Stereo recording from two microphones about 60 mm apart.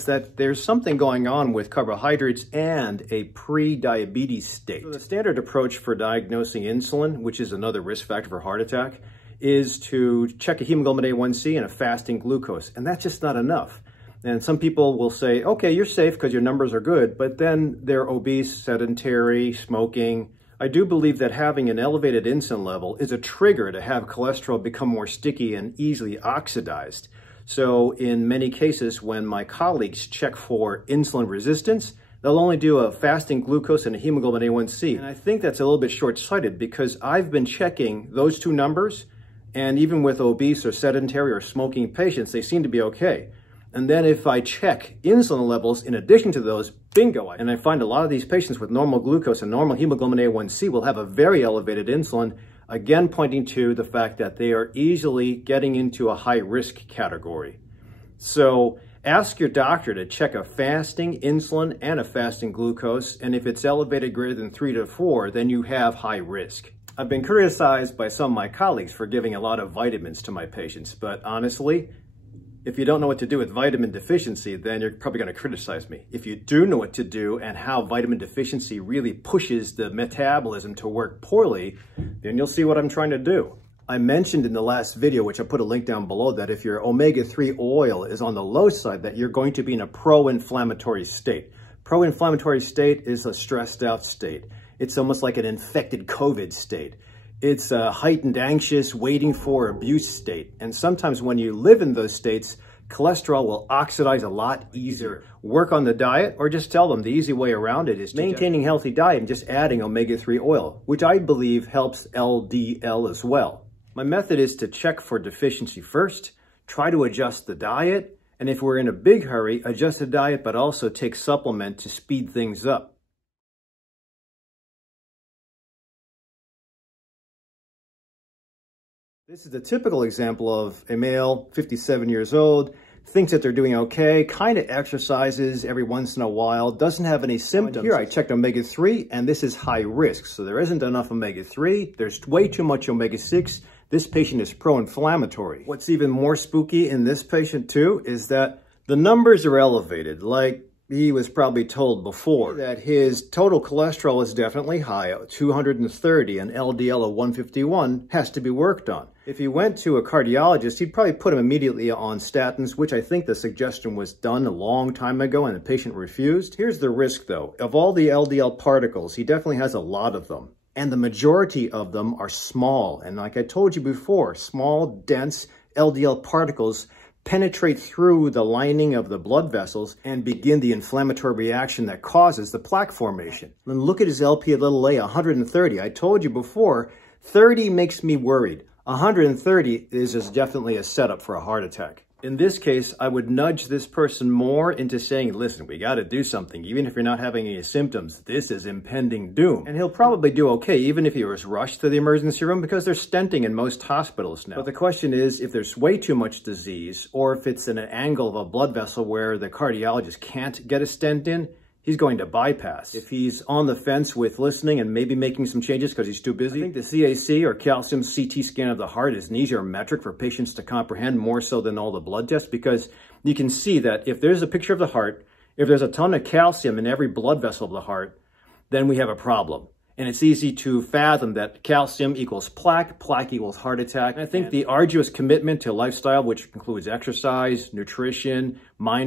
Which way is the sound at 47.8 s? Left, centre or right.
Left.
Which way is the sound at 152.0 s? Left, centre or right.
Left.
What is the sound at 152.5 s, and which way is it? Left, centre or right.
Speech, left.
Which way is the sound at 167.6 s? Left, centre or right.
Left.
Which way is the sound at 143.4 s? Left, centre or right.
Left.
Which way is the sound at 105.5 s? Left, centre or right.
Left.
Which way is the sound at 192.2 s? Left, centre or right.
Left.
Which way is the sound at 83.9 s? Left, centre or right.
Left.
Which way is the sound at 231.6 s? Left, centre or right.
Centre.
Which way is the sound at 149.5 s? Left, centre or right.
Left.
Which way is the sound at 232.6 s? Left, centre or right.
Left.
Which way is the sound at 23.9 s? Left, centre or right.
Left.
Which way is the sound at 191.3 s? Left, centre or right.
Left.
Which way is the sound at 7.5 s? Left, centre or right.
Left.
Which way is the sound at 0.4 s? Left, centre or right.
Left.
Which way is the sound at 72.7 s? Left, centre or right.
Left.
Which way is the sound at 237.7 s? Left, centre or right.
Left.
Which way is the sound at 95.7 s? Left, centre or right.
Left.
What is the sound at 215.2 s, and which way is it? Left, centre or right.
A man's voice, left.